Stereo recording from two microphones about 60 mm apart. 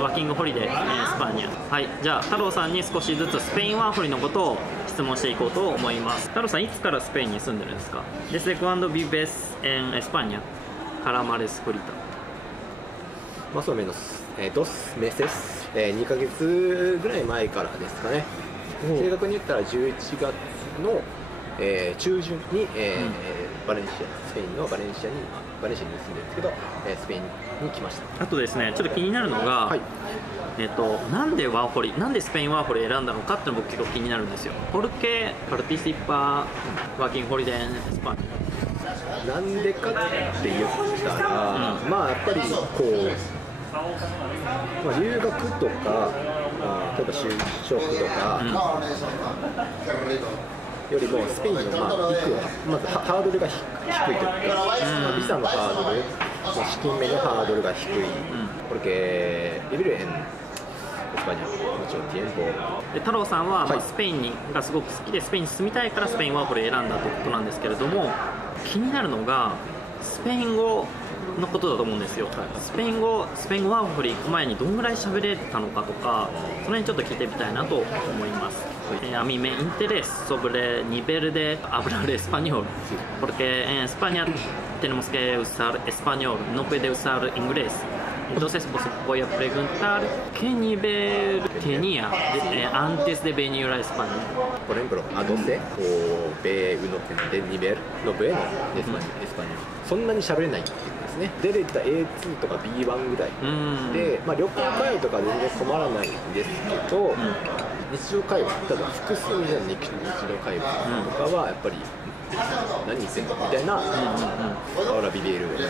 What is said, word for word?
ワーキングホリデーですね、スパニア。はい、じゃあ太郎さんに少しずつスペインワーホリのことを質問していこうと思います。太郎さん、いつからスペインに住んでるんですか？ Desde cuándo vives en España? Calamares frito. Más o menos dos meses、にかげつぐらい前からですかね。正確に言ったらじゅういちがつの、えー、中旬に、えーうん、バレンシア、スペインのバレンシアにバレンシアに住んでるんですけど、えー、スペインに来ました。あとですね、ちょっと気になるのが、はい、えっとなんでワーホリ、なんでスペインワーホリ選んだのかっていうのが僕結構気になるんですよ。Por qué participa working holiday en España? なんでかって言ったら、うん、まあやっぱりこう、まあ、留学とか、例えば就職とか、うん、よりもスペインの、まあ、行くまずハードルが低いというか、うん、ビザのハードル、資金面のハードルが低い、うん、porque vivir en España mucho tiempo。で太郎さんは、まあ、スペインがすごく好きでスペインに住みたいからスペインワーホリ選んだということなんですけれども、気になるのがスペイン語のことだと思うんですよ。はい、スペイン語、スペイン語ワーホリ行く前にどんぐらい喋れたのかとか、その辺ちょっと聞いてみたいなと思います。A mí me interesa sobre el nivel de hablar español, porque en España tenemos que usar español, no puede usar inglés. Entonces pues voy a preguntar qué nivel tenía de, eh, antes de venir a España. Por ejemplo, ¿a dónde o B uno de nivel no bueno de España? そんなに喋れないって言うんですね。出れた エーツー とか ビーワン ぐらいで、まあ、旅行会話とか全然困らないんですけど、うん、日常会話、例えば複数人の日常会話とかはやっぱり何言ってんのみたいな、あらビビる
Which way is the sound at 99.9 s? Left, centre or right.
Centre.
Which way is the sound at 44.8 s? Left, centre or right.
Right.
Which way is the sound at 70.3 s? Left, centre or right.
Left.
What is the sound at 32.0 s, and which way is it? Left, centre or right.
Speech, centre.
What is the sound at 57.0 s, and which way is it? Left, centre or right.
A man's voice, right.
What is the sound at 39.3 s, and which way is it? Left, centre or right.
Speech, right.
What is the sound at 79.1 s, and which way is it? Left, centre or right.
Speech, left.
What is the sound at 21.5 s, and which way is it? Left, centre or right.
Speech, centre.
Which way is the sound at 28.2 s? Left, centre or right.
Left.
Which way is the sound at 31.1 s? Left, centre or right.
Left.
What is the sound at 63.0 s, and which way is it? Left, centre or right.
Speech, centre.